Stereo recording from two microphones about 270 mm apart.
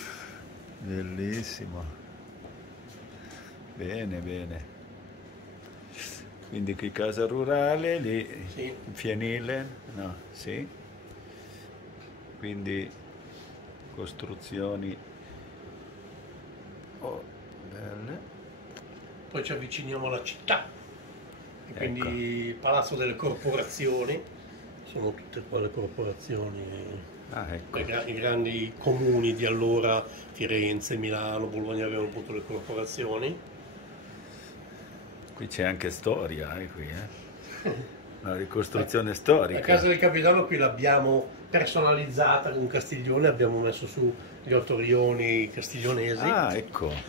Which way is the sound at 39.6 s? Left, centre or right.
Right.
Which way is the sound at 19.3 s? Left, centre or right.
Right.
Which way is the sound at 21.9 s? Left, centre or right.
Right.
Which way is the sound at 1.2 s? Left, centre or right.
Centre.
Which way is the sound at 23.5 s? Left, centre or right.
Right.